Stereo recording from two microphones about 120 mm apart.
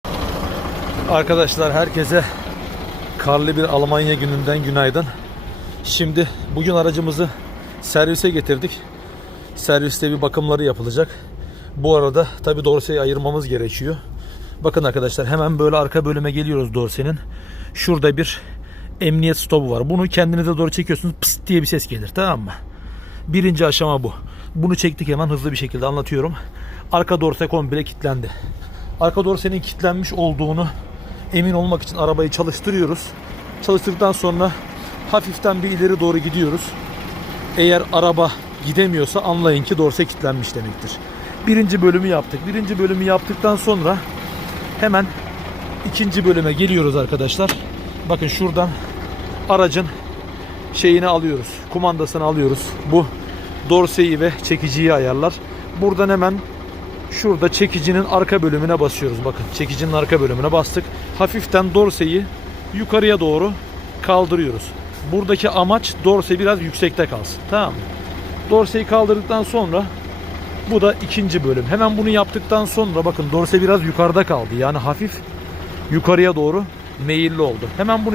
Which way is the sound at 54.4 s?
15° right (ahead or behind).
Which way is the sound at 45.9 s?
35° right (ahead or behind).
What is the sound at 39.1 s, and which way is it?
A man's voice, 40° right (ahead or behind).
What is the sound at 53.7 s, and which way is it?
Speech, centre (ahead or behind).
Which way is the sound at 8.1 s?
40° right (ahead or behind).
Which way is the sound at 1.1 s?
5° right (ahead or behind).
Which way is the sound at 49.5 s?
10° right (ahead or behind).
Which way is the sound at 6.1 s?
50° right (ahead or behind).